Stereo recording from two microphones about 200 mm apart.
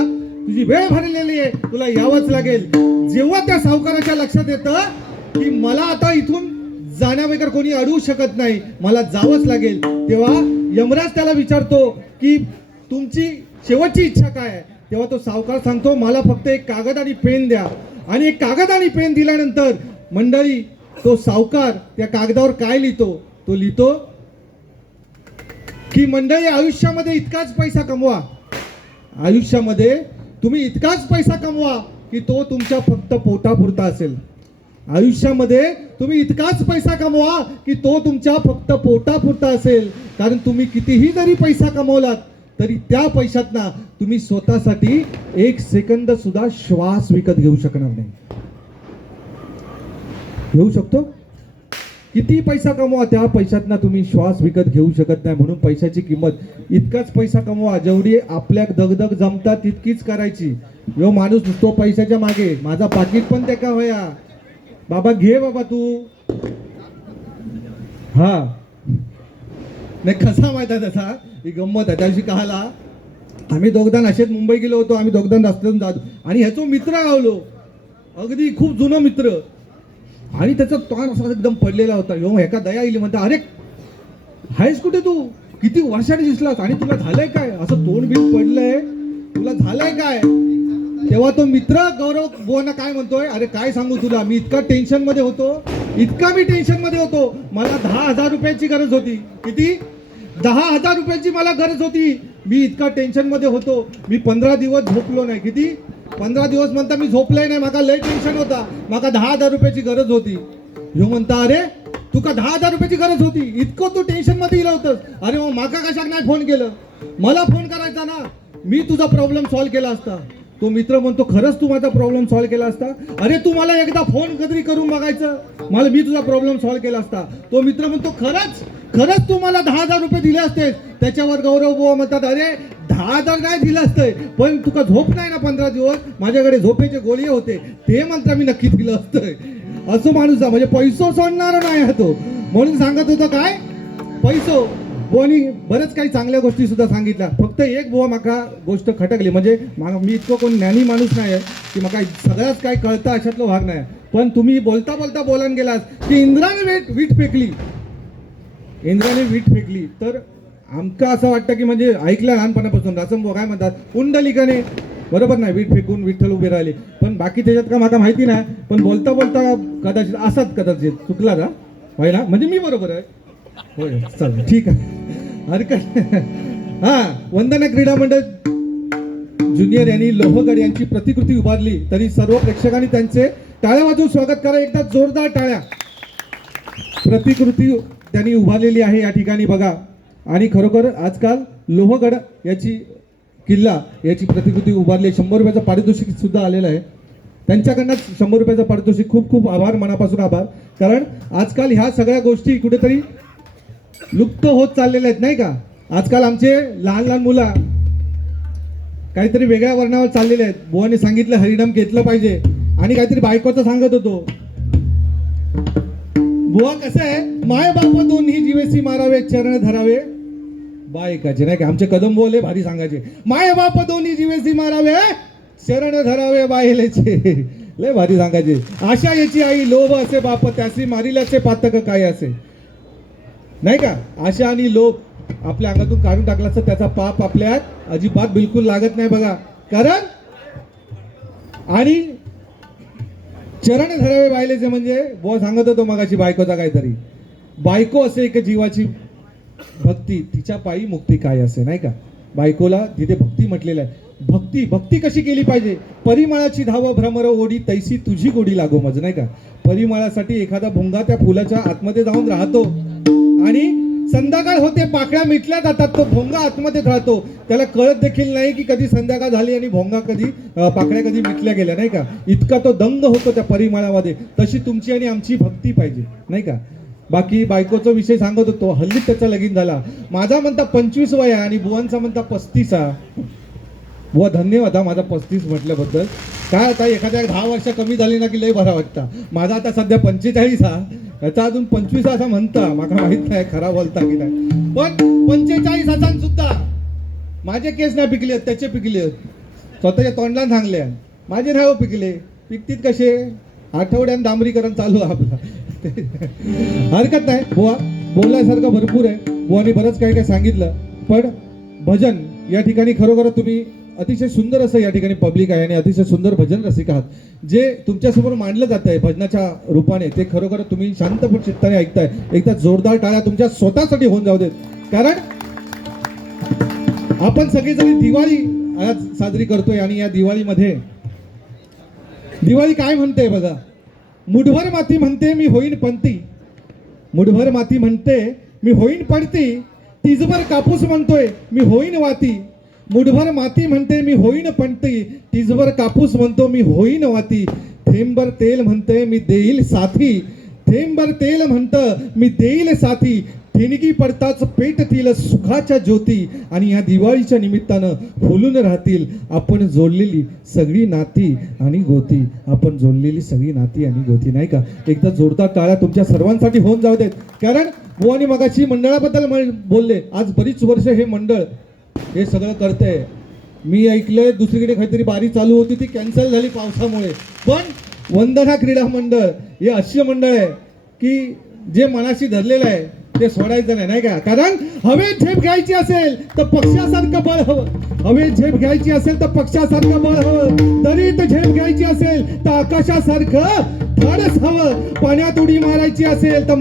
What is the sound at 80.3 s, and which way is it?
Speech, 55° left (ahead or behind).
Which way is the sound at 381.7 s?
45° left (ahead or behind).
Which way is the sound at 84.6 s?
55° left (ahead or behind).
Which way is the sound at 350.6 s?
45° left (ahead or behind).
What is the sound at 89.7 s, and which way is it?
Speech, 55° left (ahead or behind).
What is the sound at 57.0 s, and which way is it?
Speech, 55° left (ahead or behind).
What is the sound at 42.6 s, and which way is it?
A man's voice, 55° left (ahead or behind).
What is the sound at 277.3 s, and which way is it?
Speech, 45° left (ahead or behind).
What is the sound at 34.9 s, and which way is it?
A man's voice, 55° left (ahead or behind).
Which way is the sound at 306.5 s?
45° left (ahead or behind).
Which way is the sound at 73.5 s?
55° left (ahead or behind).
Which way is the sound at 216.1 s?
45° left (ahead or behind).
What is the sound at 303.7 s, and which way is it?
Speech, 45° left (ahead or behind).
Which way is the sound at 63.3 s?
55° left (ahead or behind).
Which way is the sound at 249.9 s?
45° left (ahead or behind).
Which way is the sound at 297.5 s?
45° left (ahead or behind).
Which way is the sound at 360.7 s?
45° left (ahead or behind).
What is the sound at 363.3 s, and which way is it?
Speech, 40° left (ahead or behind).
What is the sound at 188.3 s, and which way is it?
A man's voice, 55° left (ahead or behind).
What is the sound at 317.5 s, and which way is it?
Speech, 45° left (ahead or behind).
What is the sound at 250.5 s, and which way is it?
A man's voice, 45° left (ahead or behind).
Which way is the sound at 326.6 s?
40° left (ahead or behind).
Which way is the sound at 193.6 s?
55° left (ahead or behind).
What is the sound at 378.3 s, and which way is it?
Speech, 45° left (ahead or behind).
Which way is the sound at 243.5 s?
45° left (ahead or behind).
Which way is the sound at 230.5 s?
45° left (ahead or behind).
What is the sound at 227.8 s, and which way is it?
Speech, 45° left (ahead or behind).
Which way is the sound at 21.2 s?
55° left (ahead or behind).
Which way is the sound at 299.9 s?
45° left (ahead or behind).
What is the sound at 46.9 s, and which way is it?
Speech, 55° left (ahead or behind).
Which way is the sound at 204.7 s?
55° left (ahead or behind).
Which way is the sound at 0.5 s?
55° left (ahead or behind).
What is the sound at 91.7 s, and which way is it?
A man's voice, 55° left (ahead or behind).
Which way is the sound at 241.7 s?
45° left (ahead or behind).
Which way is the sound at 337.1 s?
45° left (ahead or behind).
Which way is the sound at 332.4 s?
45° left (ahead or behind).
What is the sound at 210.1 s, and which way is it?
Speech, 55° left (ahead or behind).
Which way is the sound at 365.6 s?
45° left (ahead or behind).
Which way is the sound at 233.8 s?
45° left (ahead or behind).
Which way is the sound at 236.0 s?
45° left (ahead or behind).